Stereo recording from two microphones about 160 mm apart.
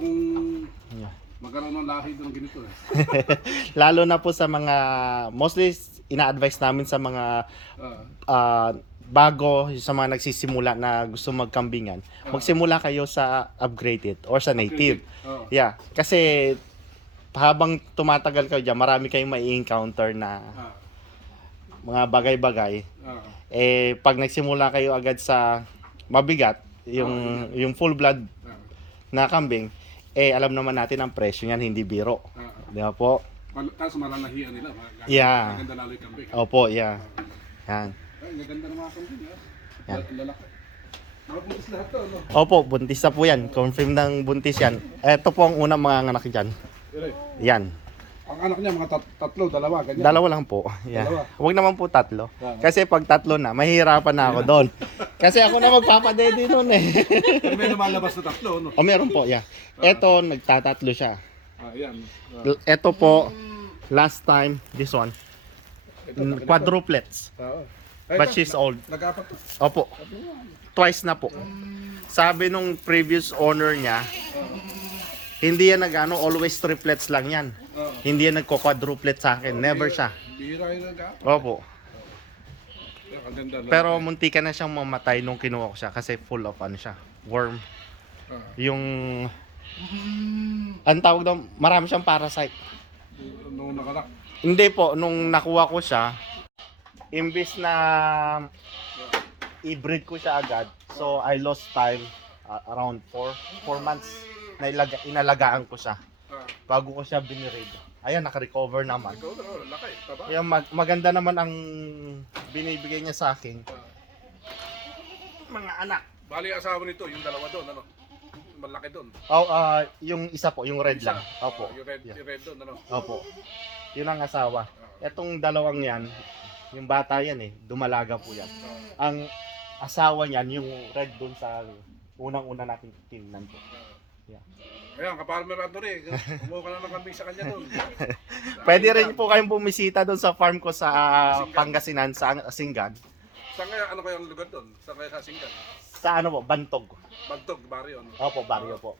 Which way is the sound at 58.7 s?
80° left.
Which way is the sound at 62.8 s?
5° left (ahead or behind).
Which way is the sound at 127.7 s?
30° right (ahead or behind).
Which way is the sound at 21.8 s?
50° left (ahead or behind).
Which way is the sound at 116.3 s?
5° left (ahead or behind).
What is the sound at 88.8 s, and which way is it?
Speech, 35° left (ahead or behind).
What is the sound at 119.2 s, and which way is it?
A man's voice, 25° right (ahead or behind).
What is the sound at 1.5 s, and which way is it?
Speech, 35° left (ahead or behind).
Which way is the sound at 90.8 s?
55° left (ahead or behind).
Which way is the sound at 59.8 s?
80° left.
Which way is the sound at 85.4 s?
Centre (ahead or behind).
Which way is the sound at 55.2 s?
90° left.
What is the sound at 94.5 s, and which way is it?
Speech, 35° left (ahead or behind).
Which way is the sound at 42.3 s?
10° left (ahead or behind).